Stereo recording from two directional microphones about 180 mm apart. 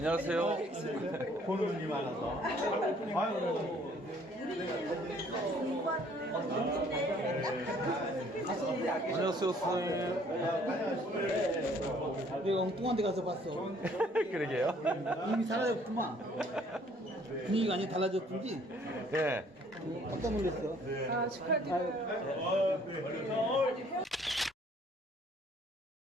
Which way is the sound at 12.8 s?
30° right (ahead or behind).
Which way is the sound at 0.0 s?
5° right (ahead or behind).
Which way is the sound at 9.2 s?
20° right (ahead or behind).